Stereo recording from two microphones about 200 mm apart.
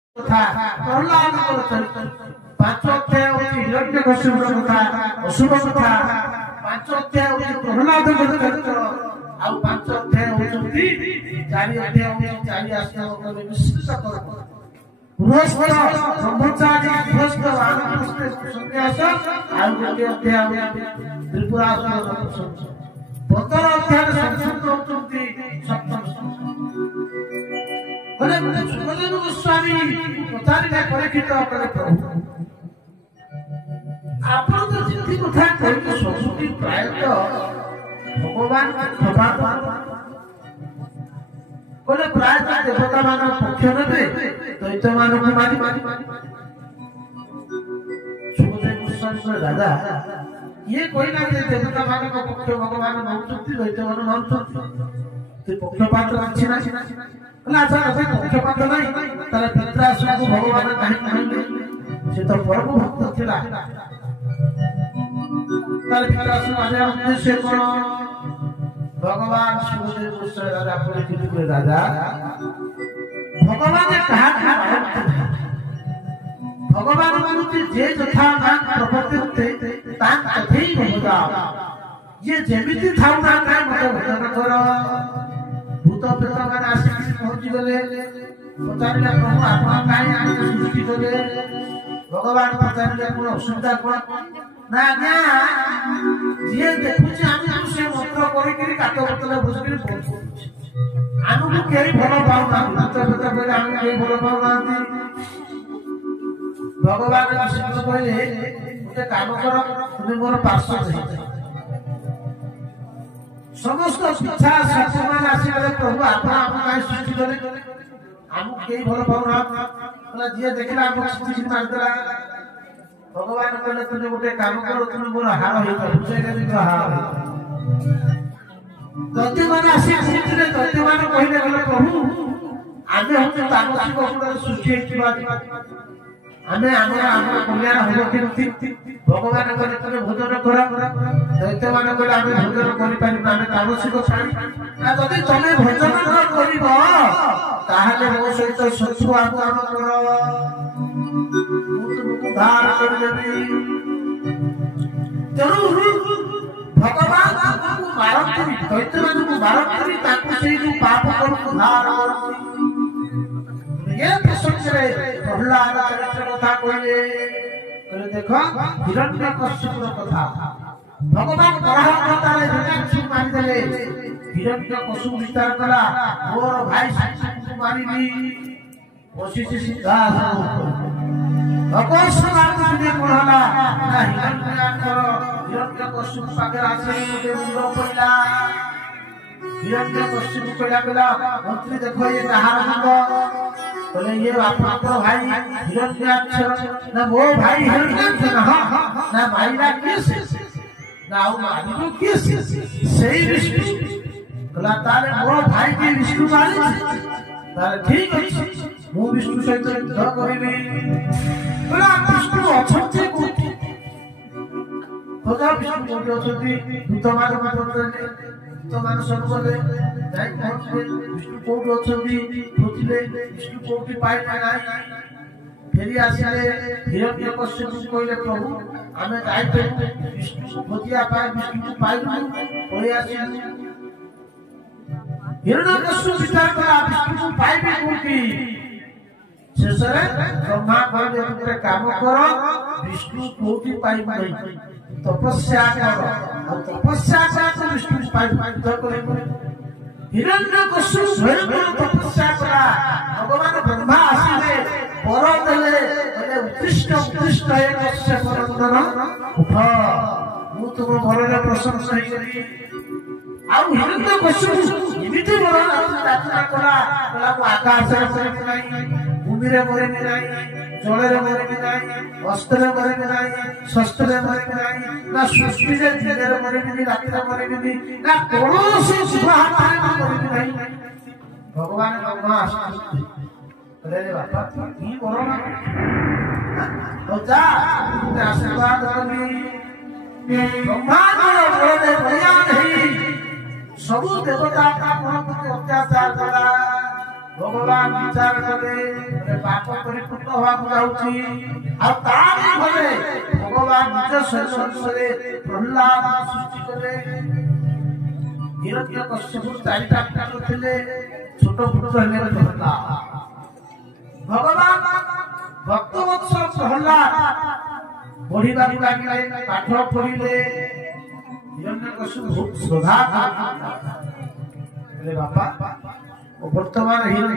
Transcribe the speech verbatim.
था प्रहलाद करते पांच अध्याय होती हिरण्यकशिपुर कथा अशुभ कथा पांच अध्याय होती प्रहलाद चरित्र आ पांच अध्याय होती चारि अध्याय होती चारि आश्रम विशिष्ट कर्म गृहस्थ ब्रह्मचारी गृहस्थ वानप्रस्थ सन्यास आ गोटे अध्याय त्रिपुरासुर पंद्रह अध्याय संस्कृत होती सप्तम बोले सुखदेव गोस्वामी पचारे परीक्षित अपने प्रभु आप तो जितनी कथा कहते सबुटी प्रायतः भगवान भगवान बोले प्रायतः देवता मान पक्ष ने दैत मान को मारी मारी सुखदेव गोस्वामी राजा ये कोई ना देवता मान को पक्ष भगवान नौचती दैत मान नौचती पक्षपात अच्छी ना ना अच्छा पक्षपात नहीं तार पितृआश्रम को भगवान कहीं कहीं से तो परम भक्त थिला तार पितृआश्रम आने उद्देश्य कोन भगवान सुखदेव गोस्वामी राजा परीक्षित को राजा भगवान ने कहा भगवान मानुति जे यथा प्रवर्तते तान तथैव भजा ये जेमिति थाउ ना काय मते भजन कर भूत प्रेत माने आसी पहुंची गले पचारिला प्रभु आपण काई आनी सृष्टि कले भगवान पचारिला कोन असुविधा कोन ना आज्ञा जे देखुची आमी से मंत्र करि करि काट बतले बुझिकि पहुंच आनु केरी भलो पाउ ना भूत प्रेत बेले आनु केरी भलो पाउ ना भगवान कृष्ण कहले उते काम कर तुम मोर पार्श्व दे समस्त इच्छा शक्ति मान आसीले प्रभु आपण आपण काय सृष्टि करे हम केई भलो पाउ ना बोला जे देखला हम सृष्टि मान देला भगवान कहले तुम गोटे काम करो तुम मोर हार होई बुझे के तो हार दैत्य मान आसी सृष्टि रे दैत्य मान कहले बोले प्रभु आमे हम तामसिक अवतार सृष्टि हेतिबा आमे हमरा हमरा कल्याण हो केति भगवान कहले तुम भोजन कर दैत्य मान कहले आमे भोजन करि पारि आमे तामसिक छाड़ी आ जदि तमे भोजन न करिबो ताहाले मो सहित शत्रु आक्रमण कर उद्धार कर देबी जरूर भगवान को मारती दैत्य मान को मारती ताकू से जो पाप कर उद्धार करती ये प्रसंग रे प्रहलाद चरित्र कथा कहले कहले देखो हिरण्यकशिपुर कथा भगवान बराह अवतार हिरण्यकशिपु मारि देले हिरण्यकशिपु विस्तार कला मोर भाई को मारिबी बसीची सिंहासन अकस्मात आत्मसुदे कोणाला ना हिरण्यकर हिरण्यकश्यप पाखे आसे गोटे मुंड पड़ला हिरण्यकश्यप कहला कहला मंत्री देखो ये कहार मुंड बोले ये आपको भाई हिरण्याक्ष ना वो भाई हिरण्याक्ष ना ना भाई ना किस ना वो मालिक किस सही विष्णु कहला तारे वो भाई की विष्णु मालिक तारे ठीक है वो विष्णु सहित युद्ध करिबे बोला विष्णु अछंती को खोजा विष्णु को अछंती दूत मान पत्र दूत मान सब गले जाय पहुंचले विष्णु कोठी अछंती खोजिले विष्णु कोठी पाइले नाही फेरी आसिले हिरण्यकश्यप कहले प्रभु आमे जाइते विष्णु खोजिया पाए विष्णु पाइलु होय आसिले हिरण्यकश्यप विचार करा विष्णु पाइबे कोठी शेषरे ब्रह्मा कहले तुमरे काम करो विष्णु कोठी पाइबे नहीं तपस्या करो और तपस्या से विष्णु पाइबे युद्ध करे हिरण्यकश्यप स्वयं तपस्या करा भगवान ब्रह्मा आसिले पर देले बोले उत्कृष्ट उत्कृष्ट है कश्यप नंदन उठ मु तुम घररे प्रशंसा करी आउ हिरण्यकश्यप इमिति बड़ प्रार्थना करा बोला आकाश रे नहीं भूमि रे मरे नहीं जल रे मरे नहीं अस्त्र रे मरे नहीं शस्त्र रे मरे नहीं ना सृष्टि रे दिन रे मरे नहीं रात रे मरे नहीं ना कौनसी सुभान मरे नहीं भगवान ब्रह्मा अरे बापा की करो ना तो जा आशीर्वाद करी ब्रह्मा बोले भैया नहीं सब देवता का मन अत्याचार करा भगवान विचार करे पाप परिपूर्ण होगा जाउची आ तारी भले भगवान निज संसरे प्रहलाद सृष्टि करे हिरण्यकश्यप चारिटा पुत्र थिले छोट पुत्र हेले प्रहलाद भगवान भक्तवत्सल प्रहलाद पढ़िबा लागिले पाठ पढ़िले हिरण्यकश्यप बहुत श्रद्धा करे बापा वर्तमान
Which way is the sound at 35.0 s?
15° right (ahead or behind).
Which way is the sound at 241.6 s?
15° left (ahead or behind).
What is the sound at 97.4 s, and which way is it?
Speech, 15° left (ahead or behind).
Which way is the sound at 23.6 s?
15° left (ahead or behind).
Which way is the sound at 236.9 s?
15° left (ahead or behind).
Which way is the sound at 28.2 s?
15° left (ahead or behind).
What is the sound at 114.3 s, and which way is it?
Music, centre (ahead or behind).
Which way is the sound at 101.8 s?
15° left (ahead or behind).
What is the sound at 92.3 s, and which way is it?
Speech, 15° left (ahead or behind).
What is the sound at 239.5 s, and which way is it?
A man's voice, 15° left (ahead or behind).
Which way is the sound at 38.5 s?
15° left (ahead or behind).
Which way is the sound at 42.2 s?
15° left (ahead or behind).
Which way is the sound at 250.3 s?
15° left (ahead or behind).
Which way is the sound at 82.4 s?
15° left (ahead or behind).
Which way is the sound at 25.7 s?
15° left (ahead or behind).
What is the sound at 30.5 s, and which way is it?
Music, 15° left (ahead or behind).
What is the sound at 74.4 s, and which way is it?
Chuckle, 15° left (ahead or behind).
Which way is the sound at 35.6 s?
15° left (ahead or behind).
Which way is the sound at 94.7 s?
15° left (ahead or behind).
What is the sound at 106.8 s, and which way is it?
Speech, 15° left (ahead or behind).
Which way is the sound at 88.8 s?
15° left (ahead or behind).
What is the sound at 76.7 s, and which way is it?
Speech, 15° left (ahead or behind).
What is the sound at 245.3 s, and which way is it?
A man's voice, 15° left (ahead or behind).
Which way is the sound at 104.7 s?
15° left (ahead or behind).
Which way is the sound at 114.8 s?
15° left (ahead or behind).